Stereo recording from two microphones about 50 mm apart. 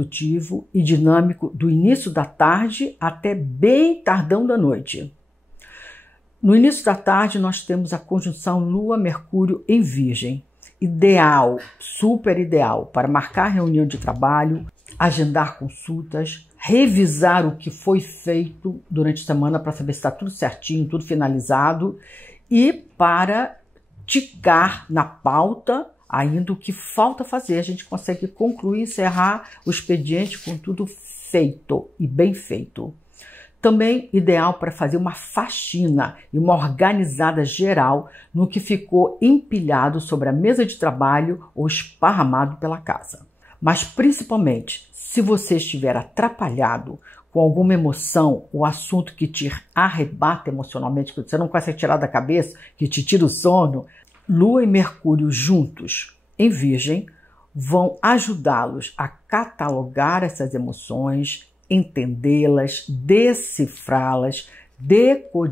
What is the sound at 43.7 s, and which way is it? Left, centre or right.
Speech, left.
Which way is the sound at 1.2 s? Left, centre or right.
Left.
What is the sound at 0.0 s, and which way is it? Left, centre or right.
Speech, left.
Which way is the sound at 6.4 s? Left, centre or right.
Left.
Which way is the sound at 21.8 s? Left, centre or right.
Left.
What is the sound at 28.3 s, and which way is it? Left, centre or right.
Speech, left.